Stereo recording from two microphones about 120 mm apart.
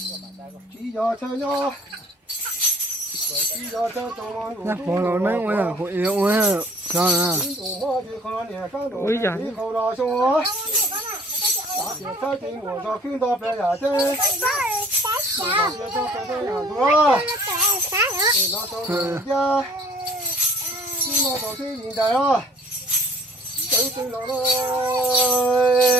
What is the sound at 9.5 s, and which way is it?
Speech, 10° right (ahead or behind).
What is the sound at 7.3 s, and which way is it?
Music, centre (ahead or behind).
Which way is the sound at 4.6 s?
20° right (ahead or behind).